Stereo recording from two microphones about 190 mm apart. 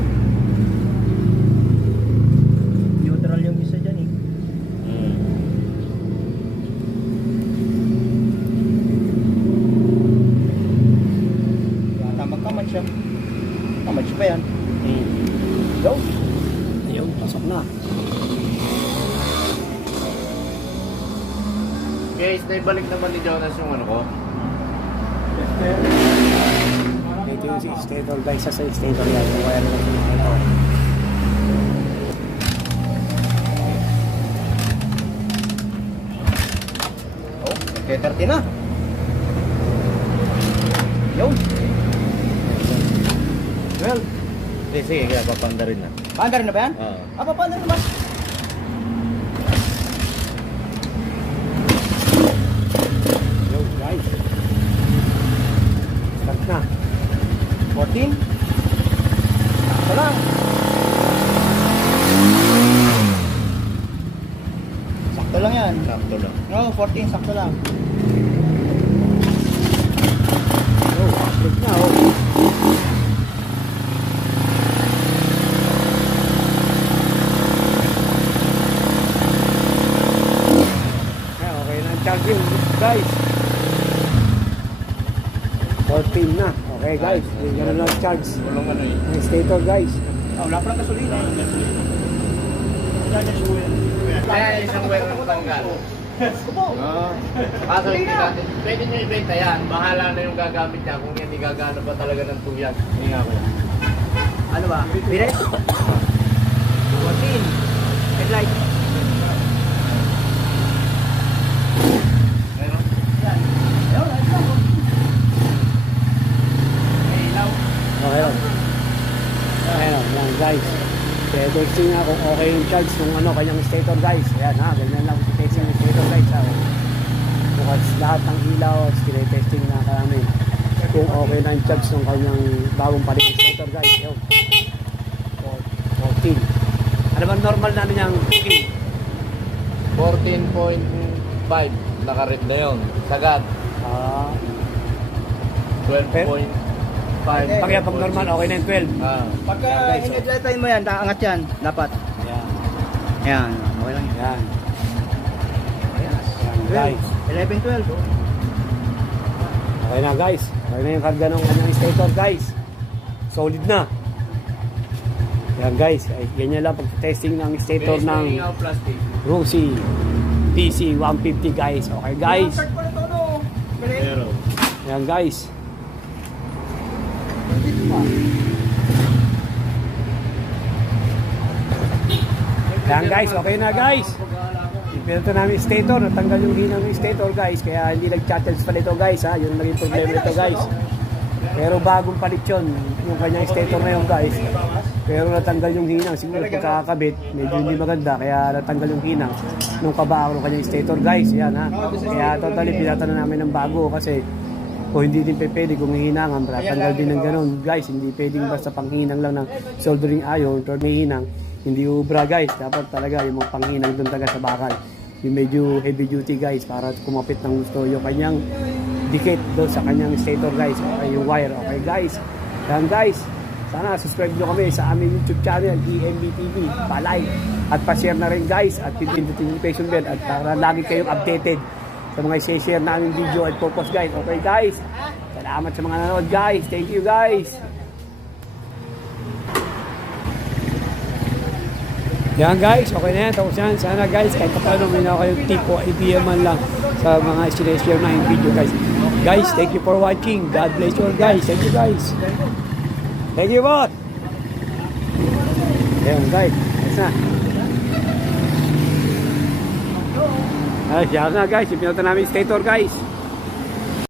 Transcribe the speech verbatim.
Neutral yung isa dyan eh. Hmm. Yata magkamad siya. Kamad siya ba yan? Hmm. Go. Ayun, pasok na. Guys, naibalik naman ni Jonas yung ano ko. Ito yung si stator, guys, sa stator yan. Kaya naman ito. Oh, nagka thirty na. Yun. Well, sige, sige, kaya papanda rin na. Panda rin na ba yan? Oo. Uh. Ah, papanda rin naman. Na fourteen ako lang sakto lang yan sakto lang no fourteen sakto lang oh upload na oh eh okay na ang charging guys fourteen na. Okay guys, yung gano'n lang charge. Walang ano eh. Yung stator guys. Oh, wala pa lang gasolina. Kaya isang wire ng tanggal. Oo. Kaso hindi natin. Pwede nyo ibenta yan. Bahala na yung gagamit niya kung hindi gagana pa talaga ng tuyag. Hindi nga ko. Ano ba? Biret? fourteen. Headlight. Ayun. Ayun, yan guys. Testing nga kung okay yung charge ng ano, kanyang stator guys. Ayan ha, ganyan lang testing yung stator guys. Bukas lahat ng ilaw, tinetesting na kami kung okay na yung charge ng kanyang bagong palit yung stator guys. Ayun. fourteen. Ano ba normal na niyang picking? fourteen point five. Naka-red na yun. Sagad. Ah. twelve point five. Pag pag normal, okay na yung twelve. Ah. Pagka yeah, in-headlight mo yan, taangat yan. Dapat. Yan. Yan. Okay lang yan. Yan. Guys. eleven twelve. Okay na guys. Okay na yung karga ng kanyang stator guys. Solid na. Yan guys. Ganyan lang pag-testing ng stator ng Rossi P C one fifty guys. Okay guys. Yan guys. Yan guys, okay na guys. Ipinto namin stator, natanggal yung hinaw ng stator guys. Kaya hindi nag-chattels pa nito guys ha. Yung naging problema nito guys. Pero bagong palit yun, yung kanyang stator na yun guys. Pero natanggal yung hinaw. Siguro pagkakabit, medyo hindi maganda. Kaya natanggal yung hinaw nung kabako ng kanyang stator guys. Yan ha. Kaya totally pinatano namin ng bago kasi kung hindi din pwede kung hihinangan, tanggal din ng ganun guys. Hindi pwedeng basta panghinang lang ng soldering iron or may hinang. Hindi ubra guys, dapat talaga yung mga panghinang doon talaga sa bakal. Yung medyo heavy duty guys para kumapit ng gusto yung kanyang dikit doon sa kanyang stator guys. Okay, yung wire. Okay guys. Yan guys. Sana subscribe nyo kami sa aming YouTube channel, E M B T V. Pa-like at pa-share na rin guys. At pindutin notification bell at para lagi kayong updated sa mga i-share namin video at purpose guys. Okay guys. Salamat sa mga nanood guys. Thank you guys. Yan guys, okay na yan, tapos yan. Sana guys, kahit paano may na kayong tip o idea man lang sa mga i-share na yung video guys. Guys, thank you for watching. God bless you all guys. Thank you guys. Thank you boss. Yan guys, ayos na. Ayos na guys, ipinata namin stator guys.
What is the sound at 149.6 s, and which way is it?
Speech, 30° left (ahead or behind).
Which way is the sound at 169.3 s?
Centre (ahead or behind).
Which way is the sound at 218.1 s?
20° left (ahead or behind).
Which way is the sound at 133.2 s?
10° left (ahead or behind).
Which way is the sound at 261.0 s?
Centre (ahead or behind).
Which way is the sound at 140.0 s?
25° right (ahead or behind).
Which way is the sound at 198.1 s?
15° left (ahead or behind).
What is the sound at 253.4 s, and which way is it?
Speech, 15° left (ahead or behind).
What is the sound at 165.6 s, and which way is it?
Speech, 15° left (ahead or behind).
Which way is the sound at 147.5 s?
10° left (ahead or behind).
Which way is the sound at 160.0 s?
25° left (ahead or behind).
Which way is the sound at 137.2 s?
5° left (ahead or behind).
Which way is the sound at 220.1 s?
15° left (ahead or behind).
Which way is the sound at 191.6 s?
15° left (ahead or behind).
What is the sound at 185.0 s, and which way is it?
Speech, 15° left (ahead or behind).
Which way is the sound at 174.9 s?
Centre (ahead or behind).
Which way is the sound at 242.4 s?
Centre (ahead or behind).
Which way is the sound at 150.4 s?
10° left (ahead or behind).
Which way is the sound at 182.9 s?
15° left (ahead or behind).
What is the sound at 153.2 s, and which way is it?
Speech, centre (ahead or behind).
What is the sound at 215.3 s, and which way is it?
A man's voice, 15° left (ahead or behind).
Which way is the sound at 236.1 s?
10° left (ahead or behind).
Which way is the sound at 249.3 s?
Centre (ahead or behind).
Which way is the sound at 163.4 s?
15° left (ahead or behind).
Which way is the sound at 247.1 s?
Centre (ahead or behind).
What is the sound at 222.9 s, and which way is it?
Speech, 15° left (ahead or behind).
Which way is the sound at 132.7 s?
20° left (ahead or behind).